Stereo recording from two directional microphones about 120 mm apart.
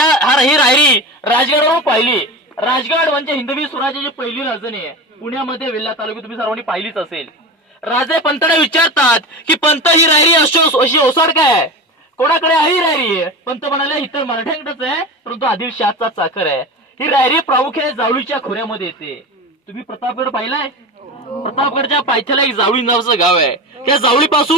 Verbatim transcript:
ही रायरी राजगडावर पाहिली. राजगड म्हणजे हिंदवी स्वराज्याची पहिली राजधानी आहे. पुण्यामध्ये वेल्हा तालुक्यात तुम्ही सर्वांनी पाहिलीच असेल. राजे पंतांना विचारतात की पंत ही रायरी अशी ओसाड काय कोणाकडे आहे? ही रायरी पंत म्हणाले इतर मराठ्यांकडेच आहे, परंतु आदिलशहाचा चाकर आहे. ही रायरी प्रामुख्याने जावळीच्या खोऱ्यामध्ये येते. तुम्ही प्रतापगड पाहिलाय? प्रतापगडच्या पायथ्याला एक जावळी नावाचं गाव आहे. त्या जावळीपासून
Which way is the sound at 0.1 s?
5° left (ahead or behind).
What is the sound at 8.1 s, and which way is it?
Speech, 15° left (ahead or behind).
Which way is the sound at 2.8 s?
15° left (ahead or behind).